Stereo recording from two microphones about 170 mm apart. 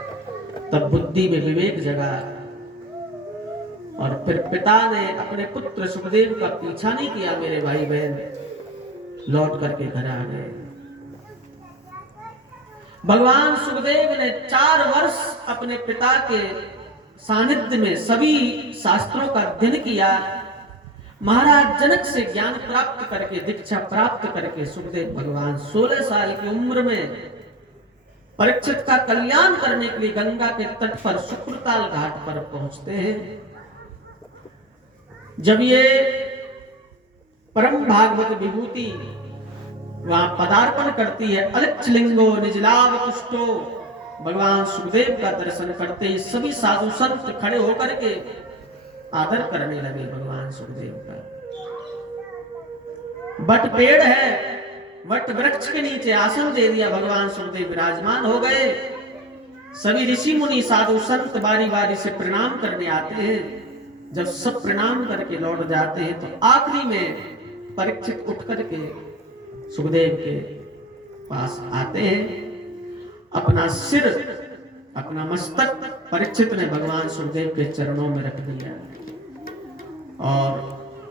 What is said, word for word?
तब बुद्धि में विवेक जगा और फिर पिता ने अपने पुत्र सुखदेव का पीछा नहीं किया, मेरे भाई बहन लौट करके घर आ गए। भगवान सुखदेव ने चार वर्ष अपने पिता के सानिध्य में सभी शास्त्रों का अध्ययन किया। महाराज जनक से ज्ञान प्राप्त करके, दीक्षा प्राप्त करके सुखदेव भगवान सोलह साल की उम्र में परीक्षित का कल्याण करने के लिए गंगा के तट पर शुक्रताल घाट पर पहुंचते हैं। जब ये परम भागवत विभूति वहां पदार्पण करती है, अलक्षलिंगो निजलाभ पुष्टो, भगवान सुखदेव का दर्शन करते ही सभी साधु संत खड़े होकर के आदर करने लगे भगवान सुखदेव का। बट पेड़ है, वट वृक्ष के नीचे आसन दे दिया, भगवान सुखदेव विराजमान हो गए। सभी ऋषि मुनि साधु संत बारी बारी से प्रणाम करने आते हैं। जब सब प्रणाम करके लौट जाते हैं तो आखिरी में परीक्षित उठ करके सुखदेव के पास आते हैं। अपना सिर, अपना मस्तक परीक्षित ने भगवान सुखदेव के चरणों में रख दिया और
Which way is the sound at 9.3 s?
30° right (ahead or behind).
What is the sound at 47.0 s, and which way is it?
A man's voice, 30° right (ahead or behind).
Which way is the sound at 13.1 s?
30° right (ahead or behind).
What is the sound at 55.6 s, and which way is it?
A man's voice, 30° right (ahead or behind).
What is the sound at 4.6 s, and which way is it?
A woman's voice, 35° right (ahead or behind).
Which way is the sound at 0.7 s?
30° right (ahead or behind).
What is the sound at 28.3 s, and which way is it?
A woman's voice, 30° right (ahead or behind).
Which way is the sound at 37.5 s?
30° right (ahead or behind).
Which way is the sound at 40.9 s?
25° right (ahead or behind).